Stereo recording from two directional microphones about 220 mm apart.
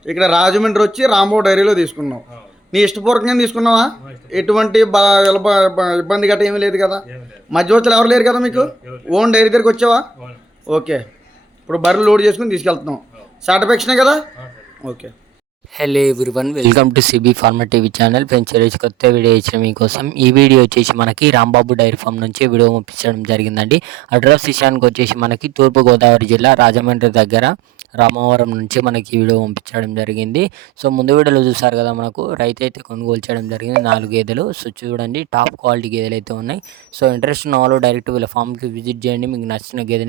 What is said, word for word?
ఇక్కడ రాజమండ్రి వచ్చి రాంబాబు డైరీలో తీసుకున్నావు. నీ ఇష్టపూర్వకంగా తీసుకున్నావా? ఎటువంటి ఇబ్బంది గట్రా ఏమీ లేదు కదా? మధ్యవర్తులు ఎవరు లేరు కదా మీకు? ఓన్ డైరీ దగ్గరికి వచ్చావా? ఓకే, ఇప్పుడు బర్రెలు లోడ్ చేసుకుని తీసుకెళ్తున్నాం. సాటిస్ఫాక్షనే కదా? Okay. Hello everyone, welcome to CB farmer TV channel. Friends, ఈరోజు కొత్త వీడియో ఇచ్చిన మీకోసం. ఈ వీడియో వచ్చేసి మనకి రాంబాబు డైరీ ఫామ్ నుంచి వీడియో పంపించడం జరిగిందండి. అడ్రస్ విషయానికి వచ్చేసి మనకి తూర్పుగోదావరి జిల్లా రాజమండ్రి దగ్గర రామవరం నుంచి మనకి వీడియో పంపించడం జరిగింది. సో ముందు వీడియోలో చూసారు కదా, మనకు రైతు అయితే కొనుగోలు చేయడం జరిగింది నాలుగు గేదెలు. సో చూడండి, టాప్ క్వాలిటీ గేదెలు అయితే ఉన్నాయి. సో ఇంట్రెస్ట్ ఉన్న వాళ్ళు డైరెక్ట్ వీళ్ళ ఫామ్కి విజిట్ చేయండి. మీకు నచ్చిన గేదెని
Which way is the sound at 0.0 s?
Centre (ahead or behind).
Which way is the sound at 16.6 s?
50° right (ahead or behind).